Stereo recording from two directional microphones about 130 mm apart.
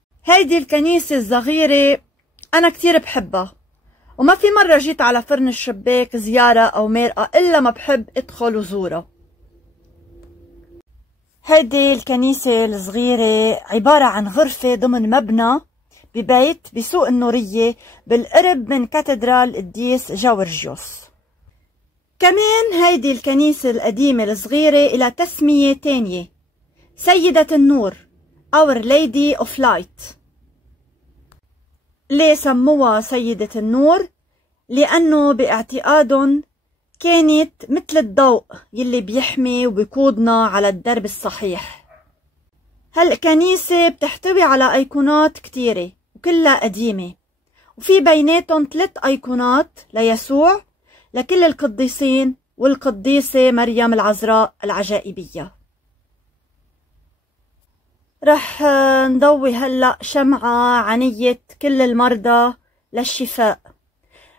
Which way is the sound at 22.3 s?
20° left (ahead or behind).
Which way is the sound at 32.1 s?
15° left (ahead or behind).